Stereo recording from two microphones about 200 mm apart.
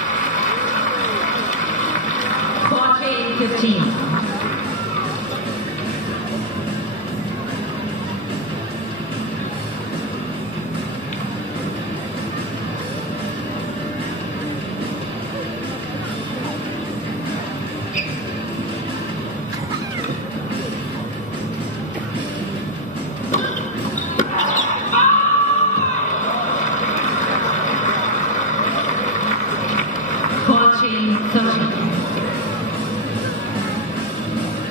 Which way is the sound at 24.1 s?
40° left (ahead or behind).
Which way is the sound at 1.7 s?
40° left (ahead or behind).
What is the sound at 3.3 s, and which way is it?
Speech, 40° left (ahead or behind).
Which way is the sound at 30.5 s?
40° left (ahead or behind).